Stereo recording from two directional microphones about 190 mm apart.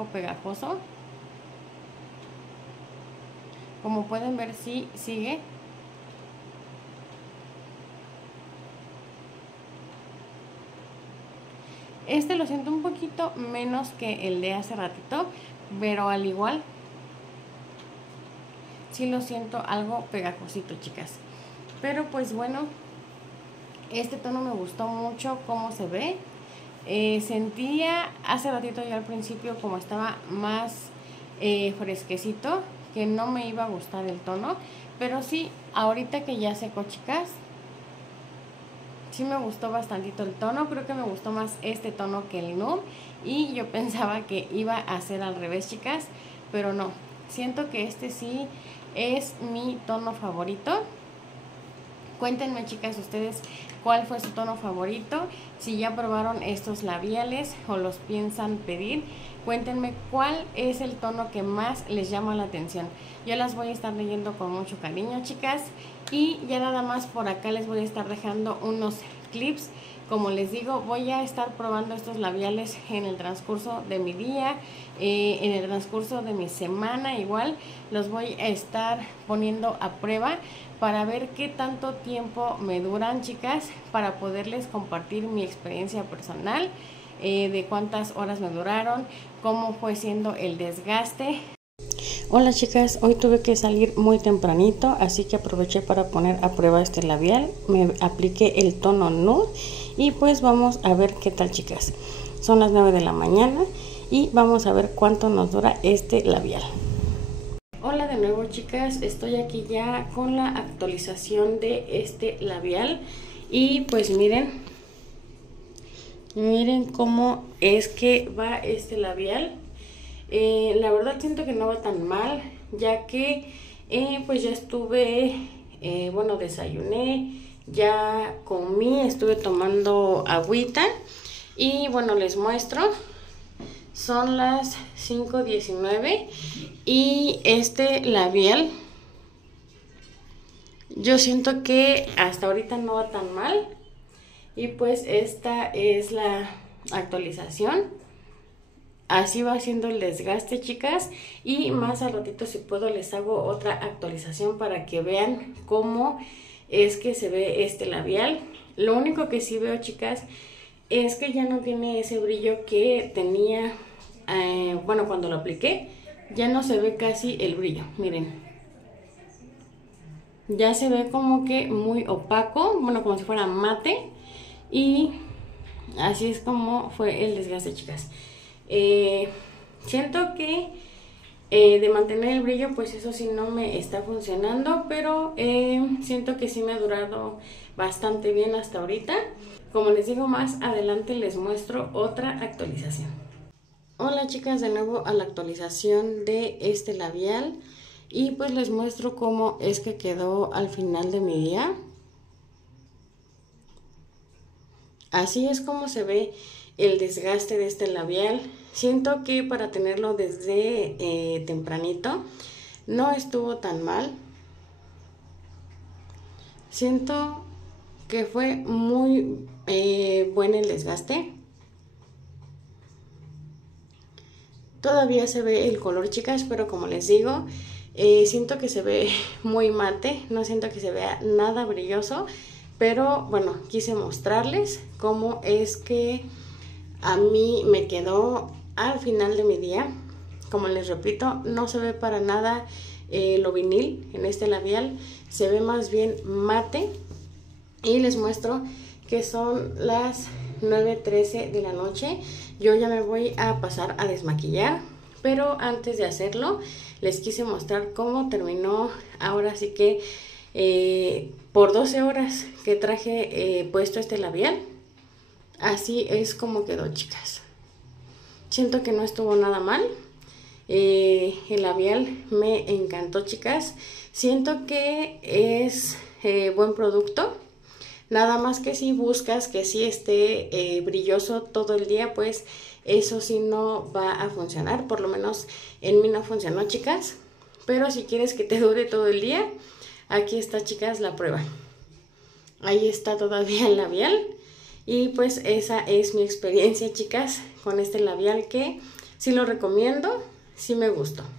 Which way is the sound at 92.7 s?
30° right (ahead or behind).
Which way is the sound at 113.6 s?
20° left (ahead or behind).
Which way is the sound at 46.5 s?
Centre (ahead or behind).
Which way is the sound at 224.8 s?
25° left (ahead or behind).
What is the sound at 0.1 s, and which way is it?
A woman's voice, centre (ahead or behind).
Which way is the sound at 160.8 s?
15° left (ahead or behind).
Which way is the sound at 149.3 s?
10° left (ahead or behind).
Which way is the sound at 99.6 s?
30° right (ahead or behind).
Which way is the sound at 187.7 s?
20° left (ahead or behind).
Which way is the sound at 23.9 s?
5° left (ahead or behind).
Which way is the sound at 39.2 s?
Centre (ahead or behind).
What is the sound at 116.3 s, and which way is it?
Speech, 10° left (ahead or behind).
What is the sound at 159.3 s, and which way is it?
A woman's voice, 10° left (ahead or behind).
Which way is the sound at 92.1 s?
35° right (ahead or behind).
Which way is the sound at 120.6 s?
5° left (ahead or behind).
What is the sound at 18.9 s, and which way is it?
A woman's voice, centre (ahead or behind).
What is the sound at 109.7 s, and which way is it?
Speech, 15° left (ahead or behind).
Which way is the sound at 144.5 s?
15° left (ahead or behind).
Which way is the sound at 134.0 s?
5° left (ahead or behind).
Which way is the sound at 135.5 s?
10° left (ahead or behind).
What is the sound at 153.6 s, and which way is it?
A woman's voice, 15° left (ahead or behind).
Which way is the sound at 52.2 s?
Centre (ahead or behind).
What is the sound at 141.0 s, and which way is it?
A woman's voice, 20° left (ahead or behind).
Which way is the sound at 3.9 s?
Centre (ahead or behind).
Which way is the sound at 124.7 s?
10° left (ahead or behind).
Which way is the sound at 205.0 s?
30° left (ahead or behind).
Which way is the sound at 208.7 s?
20° left (ahead or behind).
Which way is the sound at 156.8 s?
10° left (ahead or behind).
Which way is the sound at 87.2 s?
5° right (ahead or behind).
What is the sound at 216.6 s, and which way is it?
Speech, 25° left (ahead or behind).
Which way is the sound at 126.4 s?
10° left (ahead or behind).